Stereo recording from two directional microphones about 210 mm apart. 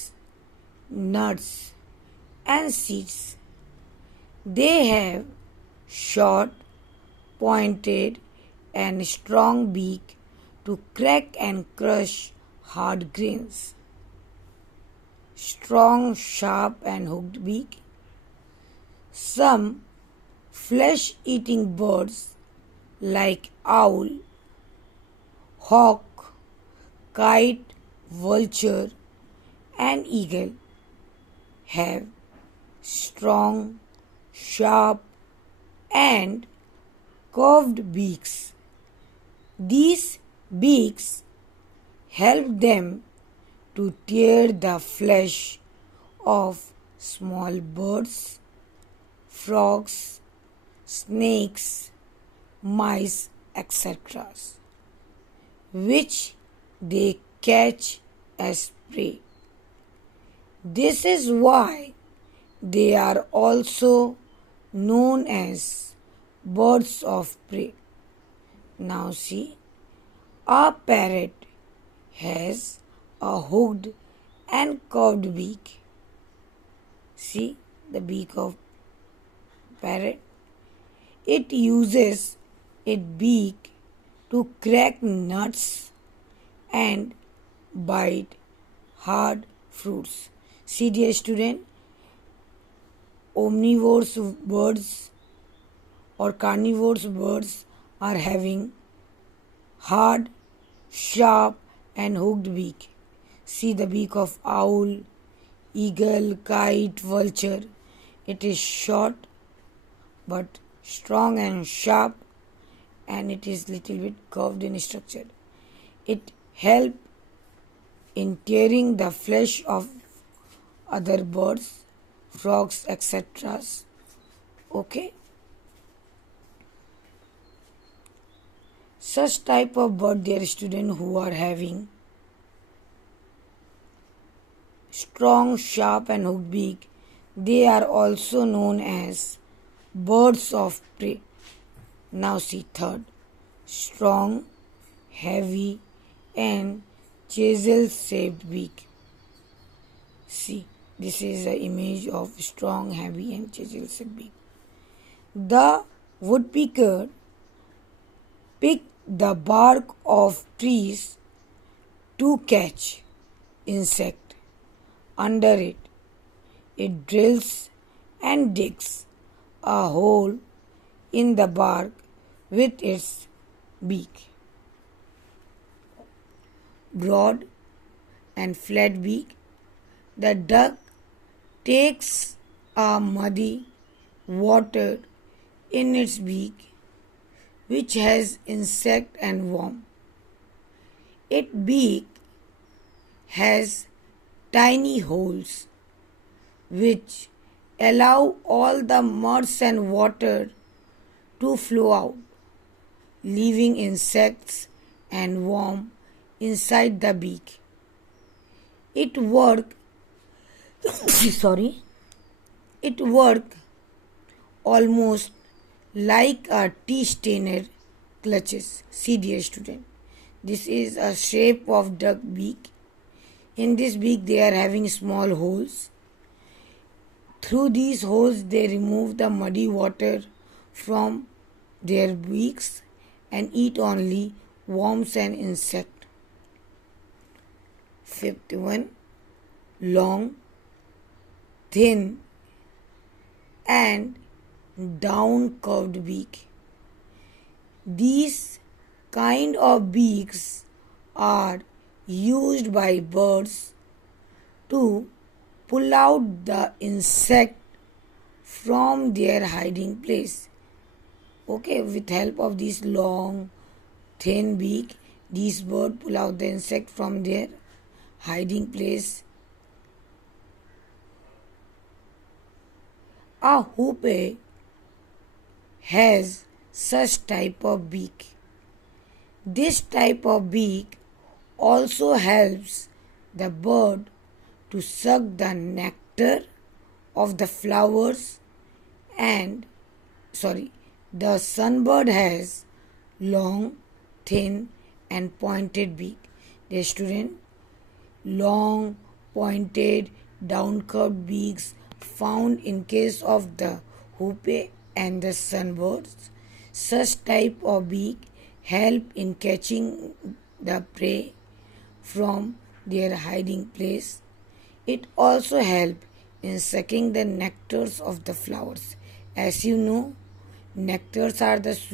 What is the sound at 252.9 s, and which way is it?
Speech, 30° right (ahead or behind).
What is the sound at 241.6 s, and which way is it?
Speech, 35° right (ahead or behind).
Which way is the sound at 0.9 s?
25° right (ahead or behind).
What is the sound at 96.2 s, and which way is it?
Speech, 25° right (ahead or behind).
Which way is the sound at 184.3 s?
35° right (ahead or behind).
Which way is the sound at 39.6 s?
25° right (ahead or behind).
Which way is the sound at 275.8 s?
35° right (ahead or behind).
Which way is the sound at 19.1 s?
25° right (ahead or behind).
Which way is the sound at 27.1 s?
25° right (ahead or behind).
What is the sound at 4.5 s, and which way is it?
Speech, 25° right (ahead or behind).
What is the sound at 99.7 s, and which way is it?
A woman's voice, 25° right (ahead or behind).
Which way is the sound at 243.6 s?
35° right (ahead or behind).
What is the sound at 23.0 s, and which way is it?
Speech, 30° right (ahead or behind).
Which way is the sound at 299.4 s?
30° right (ahead or behind).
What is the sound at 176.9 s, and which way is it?
Speech, 35° right (ahead or behind).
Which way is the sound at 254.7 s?
30° right (ahead or behind).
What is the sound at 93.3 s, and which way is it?
Speech, 25° right (ahead or behind).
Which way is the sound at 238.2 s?
35° right (ahead or behind).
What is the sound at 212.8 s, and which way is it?
Speech, 35° right (ahead or behind).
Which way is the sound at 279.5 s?
30° right (ahead or behind).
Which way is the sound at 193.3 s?
35° right (ahead or behind).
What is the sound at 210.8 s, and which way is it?
Speech, 40° right (ahead or behind).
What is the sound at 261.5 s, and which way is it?
A woman's voice, 30° right (ahead or behind).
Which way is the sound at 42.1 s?
25° right (ahead or behind).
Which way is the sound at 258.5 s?
30° right (ahead or behind).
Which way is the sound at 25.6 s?
25° right (ahead or behind).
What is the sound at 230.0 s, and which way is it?
Speech, 30° right (ahead or behind).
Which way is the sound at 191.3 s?
35° right (ahead or behind).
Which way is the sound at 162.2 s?
30° right (ahead or behind).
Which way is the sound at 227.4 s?
30° right (ahead or behind).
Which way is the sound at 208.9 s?
30° right (ahead or behind).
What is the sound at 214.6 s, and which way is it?
Speech, 30° right (ahead or behind).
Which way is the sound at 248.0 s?
35° right (ahead or behind).